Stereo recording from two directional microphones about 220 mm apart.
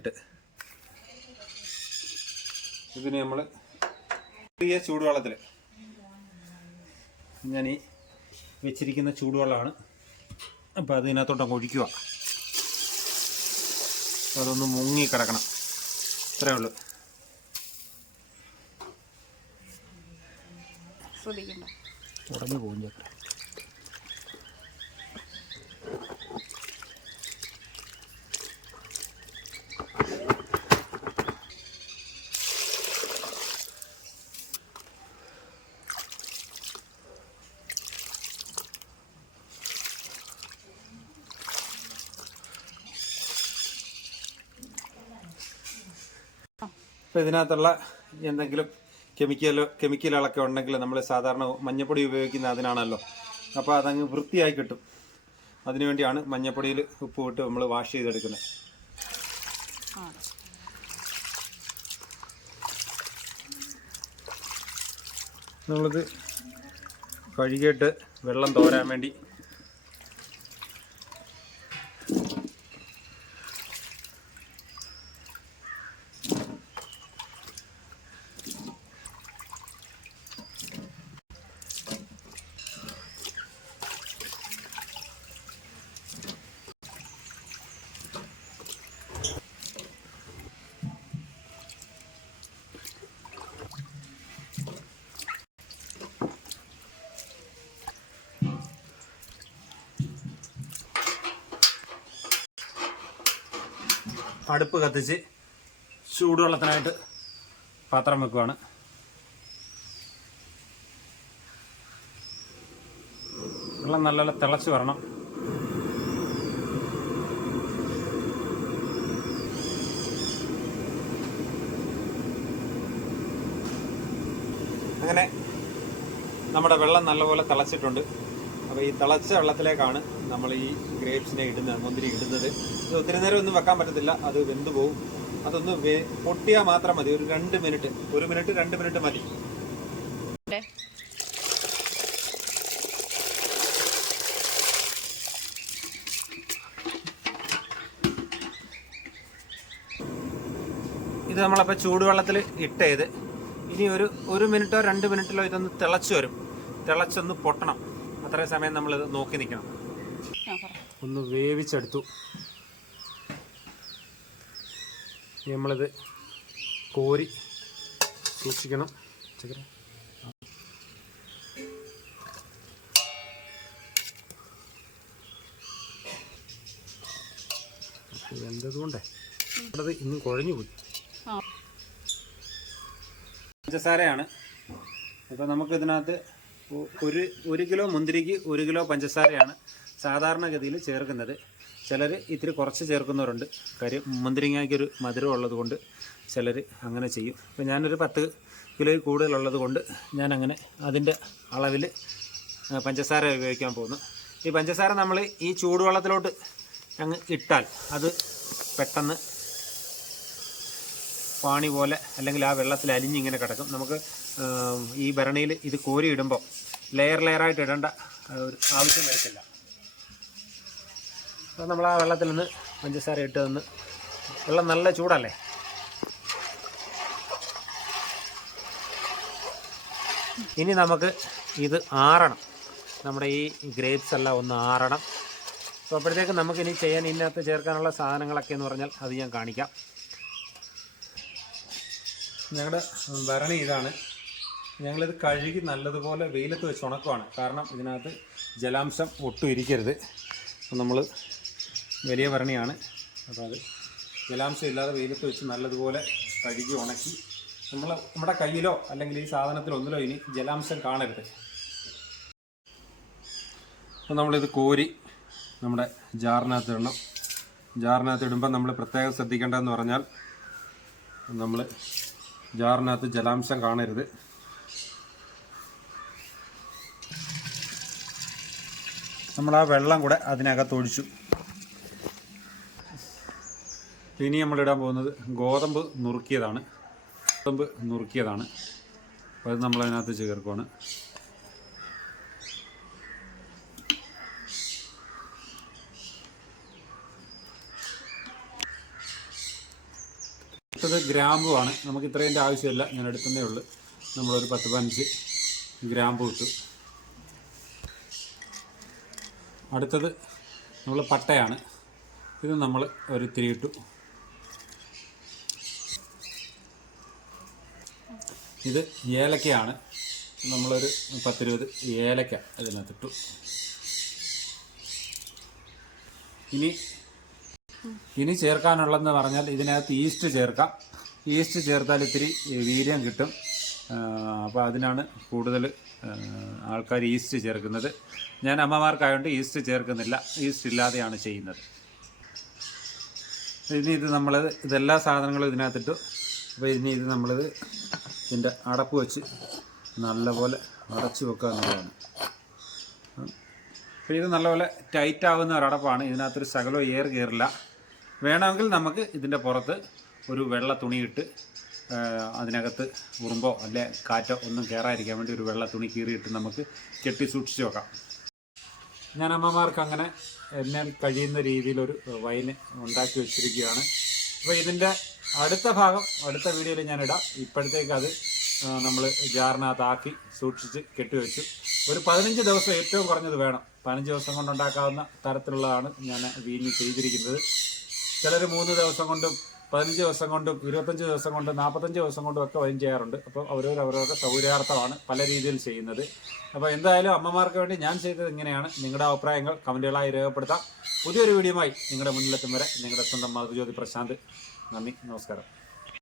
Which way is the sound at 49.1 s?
Centre (ahead or behind).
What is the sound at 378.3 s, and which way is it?
Squawk, 5° left (ahead or behind).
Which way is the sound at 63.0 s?
20° left (ahead or behind).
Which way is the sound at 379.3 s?
20° left (ahead or behind).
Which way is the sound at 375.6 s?
20° left (ahead or behind).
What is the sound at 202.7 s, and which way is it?
Speech, centre (ahead or behind).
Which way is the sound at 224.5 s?
5° left (ahead or behind).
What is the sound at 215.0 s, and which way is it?
Speech, 5° left (ahead or behind).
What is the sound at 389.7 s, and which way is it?
A man's voice, 20° left (ahead or behind).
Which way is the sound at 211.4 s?
5° left (ahead or behind).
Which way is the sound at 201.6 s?
10° left (ahead or behind).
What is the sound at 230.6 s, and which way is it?
Speech, 10° right (ahead or behind).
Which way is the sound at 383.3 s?
20° left (ahead or behind).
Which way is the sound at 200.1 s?
20° left (ahead or behind).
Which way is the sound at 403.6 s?
20° left (ahead or behind).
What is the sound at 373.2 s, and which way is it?
A man's voice, 20° left (ahead or behind).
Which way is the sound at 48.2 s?
10° right (ahead or behind).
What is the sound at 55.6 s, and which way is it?
A man's voice, 5° left (ahead or behind).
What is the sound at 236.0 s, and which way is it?
Speech, 10° right (ahead or behind).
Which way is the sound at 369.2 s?
25° left (ahead or behind).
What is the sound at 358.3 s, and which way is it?
Speech, 10° left (ahead or behind).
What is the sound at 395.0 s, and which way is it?
A man's voice, 20° left (ahead or behind).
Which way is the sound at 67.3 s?
5° left (ahead or behind).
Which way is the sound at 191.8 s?
15° right (ahead or behind).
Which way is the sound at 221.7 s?
10° left (ahead or behind).